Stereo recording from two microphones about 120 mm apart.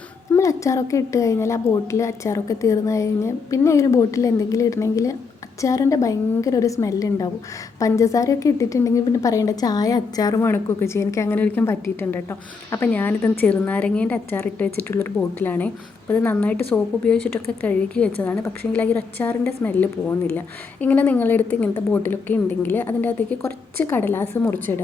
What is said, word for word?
നമ്മൾ അച്ചാറൊക്കെ ഇട്ട് കഴിഞ്ഞാൽ ആ ബോട്ടിൽ അച്ചാറൊക്കെ തീർന്നു കഴിഞ്ഞ് പിന്നെ ഒരു ബോട്ടിൽ എന്തെങ്കിലും ഇടണമെങ്കിൽ അച്ചാറിൻ്റെ ഭയങ്കര ഒരു സ്മെല്ലുണ്ടാവും. പഞ്ചസാരയൊക്കെ ഇട്ടിട്ടുണ്ടെങ്കിൽ പിന്നെ പറയേണ്ട, ചായ അച്ചാർ മണക്കുകയൊക്കെ ചെയ്യും. എനിക്ക് അങ്ങനെ ഒരിക്കലും പറ്റിയിട്ടുണ്ട് കേട്ടോ. അപ്പോൾ ഞാനിത് ചെറുനാരങ്ങേൻ്റെ അച്ചാർ ഇട്ട് വെച്ചിട്ടുള്ളൊരു ബോട്ടിലാണ്. അപ്പോൾ ഇത് നന്നായിട്ട് സോപ്പ് ഉപയോഗിച്ചിട്ടൊക്കെ കഴുകി വെച്ചതാണ്. പക്ഷേങ്കിൽ ആ ഒരു അച്ചാറിൻ്റെ സ്മെല്ല് പോകുന്നില്ല. ഇങ്ങനെ നിങ്ങളുടെ അടുത്ത് ഇങ്ങനത്തെ ബോട്ടിലൊക്കെ ഉണ്ടെങ്കിൽ അതിൻ്റെ അകത്തേക്ക് കുറച്ച് കടലാസ് മുറിച്ചിടുക.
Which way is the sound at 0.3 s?
25° left (ahead or behind).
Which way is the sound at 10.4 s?
20° left (ahead or behind).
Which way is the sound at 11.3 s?
15° left (ahead or behind).